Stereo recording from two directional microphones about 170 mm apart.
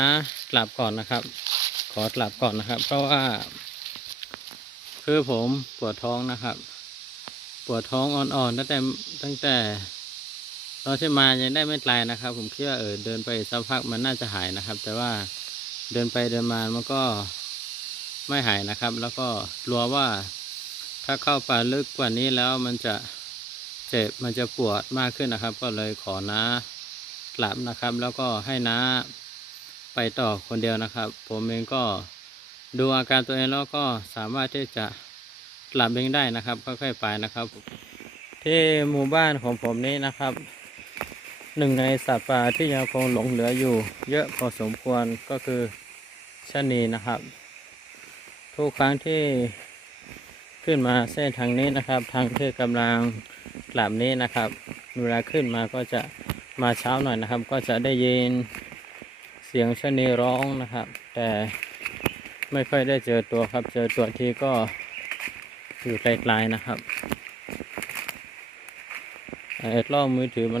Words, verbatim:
กลับก่อนนะครับขอกลับก่อนนะครับเพราะว่าคือผมปวดท้องนะครับปวดท้องอ่อนๆตั้งแต่ตั้งแต่ตอนที่มายังได้ไม่ไกลนะครับผมคิดว่าเออเดินไปสักพักมันน่าจะหายนะครับแต่ว่าเดินไปเดินมามันก็ไม่หายนะครับแล้วก็กลัวว่าถ้าเข้าป่าลึกกว่านี้แล้วมันจะเจ็บมันจะปวดมากขึ้นนะครับก็เลยขอน้ากลับนะครับแล้วก็ให้น้าไปต่อคนเดียวนะครับผมเองก็ดูอาการตัวเองแล้วก็สามารถที่จะกลับเองได้นะครับค่อยๆไปนะครับที่หมู่บ้านของผมนี้นะครับหนึ่งในสัตว์ป่าที่ยังคงหลงเหลืออยู่เยอะพอสมควรก็คือชะนีนะครับทุกครั้งที่ขึ้นมาเส้นทางนี้นะครับทางที่กำลังกลับนี้นะครับเวลาขึ้นมาก็จะมาเช้าหน่อยนะครับก็จะได้ยินเสียงชะนีร้องนะครับแต่ไม่ค่อยได้เจอตัวครับเจอตัวทีก็อยู่ไกลๆนะครับไอ้กล้องมือถือมัน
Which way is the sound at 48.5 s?
30° left (ahead or behind).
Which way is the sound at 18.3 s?
15° left (ahead or behind).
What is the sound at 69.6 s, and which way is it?
Speech, 25° left (ahead or behind).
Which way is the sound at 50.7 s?
25° left (ahead or behind).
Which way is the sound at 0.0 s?
20° left (ahead or behind).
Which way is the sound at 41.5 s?
30° left (ahead or behind).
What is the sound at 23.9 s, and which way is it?
Speech, 15° left (ahead or behind).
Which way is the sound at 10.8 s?
20° left (ahead or behind).